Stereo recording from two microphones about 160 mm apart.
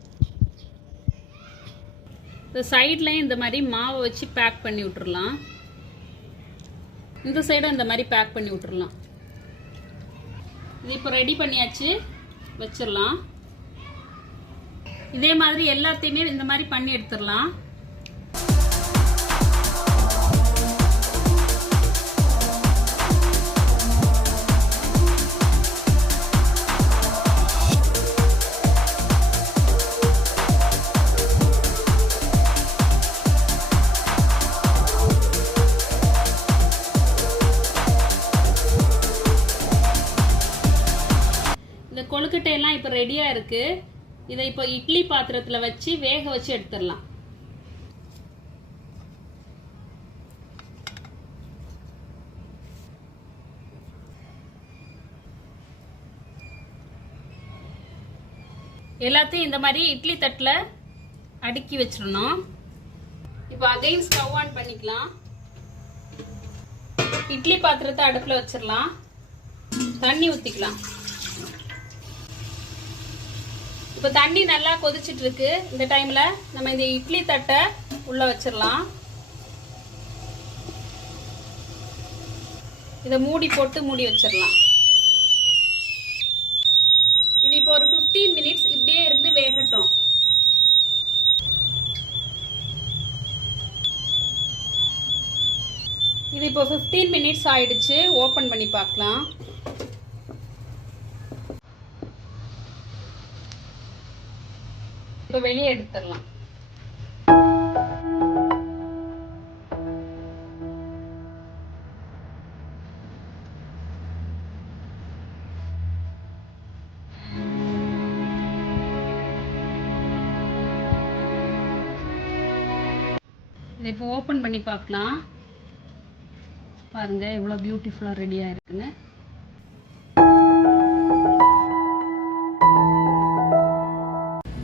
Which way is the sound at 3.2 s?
5° left (ahead or behind).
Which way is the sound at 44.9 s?
30° right (ahead or behind).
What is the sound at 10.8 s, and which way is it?
A woman's voice, 25° right (ahead or behind).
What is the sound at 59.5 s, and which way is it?
A woman's voice, 10° right (ahead or behind).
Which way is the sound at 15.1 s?
20° right (ahead or behind).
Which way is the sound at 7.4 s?
30° left (ahead or behind).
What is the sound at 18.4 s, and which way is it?
Music, centre (ahead or behind).